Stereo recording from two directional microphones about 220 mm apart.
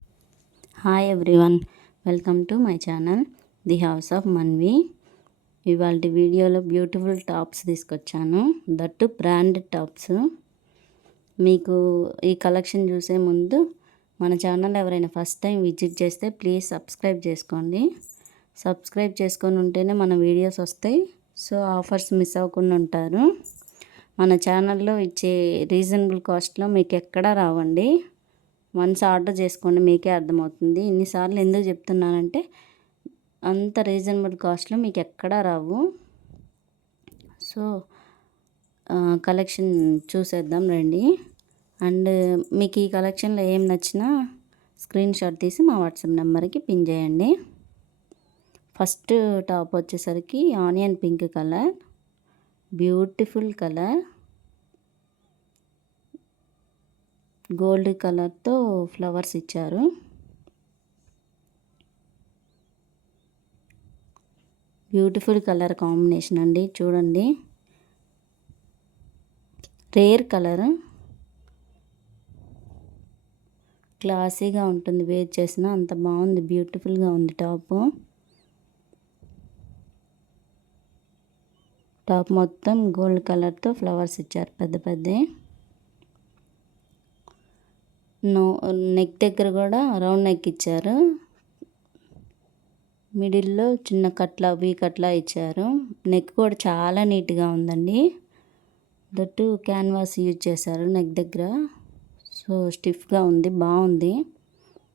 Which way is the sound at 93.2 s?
35° right (ahead or behind).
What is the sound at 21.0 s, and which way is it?
Speech, 45° right (ahead or behind).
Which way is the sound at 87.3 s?
35° right (ahead or behind).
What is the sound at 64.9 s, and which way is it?
Speech, 40° right (ahead or behind).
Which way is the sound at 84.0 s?
40° right (ahead or behind).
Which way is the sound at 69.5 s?
45° right (ahead or behind).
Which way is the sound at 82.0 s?
40° right (ahead or behind).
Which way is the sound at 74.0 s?
35° right (ahead or behind).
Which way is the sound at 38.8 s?
45° right (ahead or behind).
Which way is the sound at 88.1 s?
35° right (ahead or behind).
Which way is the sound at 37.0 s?
45° right (ahead or behind).